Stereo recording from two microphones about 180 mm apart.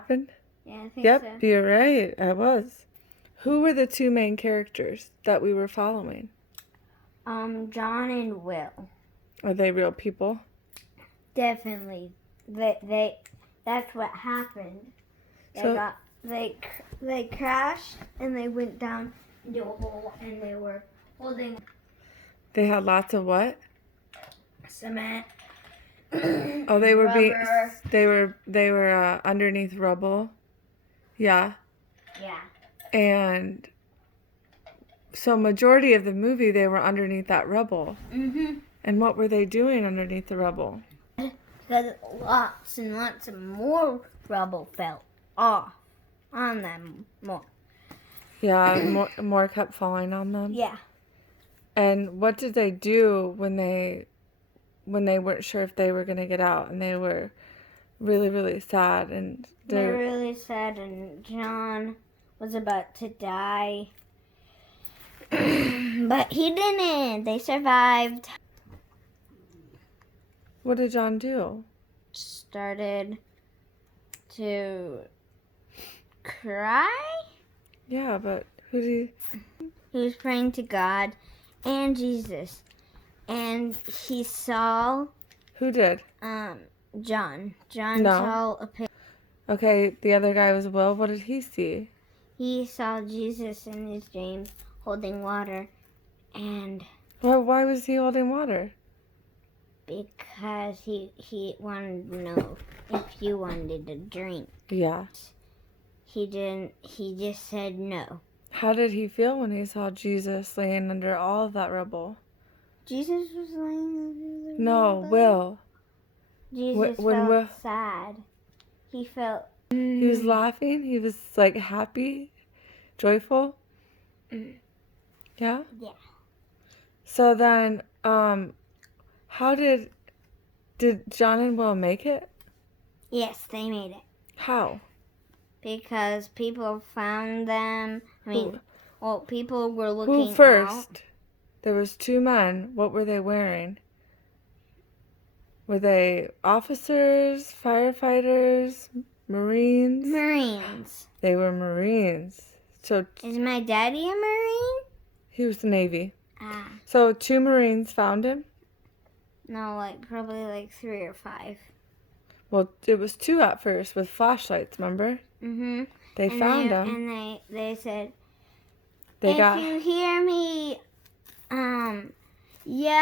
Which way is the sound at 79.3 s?
Centre (ahead or behind).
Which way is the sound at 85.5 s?
35° left (ahead or behind).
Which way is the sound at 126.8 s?
35° left (ahead or behind).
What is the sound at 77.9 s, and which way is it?
Speech, 35° left (ahead or behind).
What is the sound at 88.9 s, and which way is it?
Speech, 30° left (ahead or behind).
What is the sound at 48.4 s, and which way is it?
Speech, 30° left (ahead or behind).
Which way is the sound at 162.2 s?
35° left (ahead or behind).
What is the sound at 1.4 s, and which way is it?
Speech, 45° left (ahead or behind).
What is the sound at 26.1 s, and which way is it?
Throat clearing, 15° left (ahead or behind).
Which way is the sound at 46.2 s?
10° left (ahead or behind).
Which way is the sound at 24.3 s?
15° left (ahead or behind).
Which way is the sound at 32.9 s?
45° left (ahead or behind).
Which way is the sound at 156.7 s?
35° left (ahead or behind).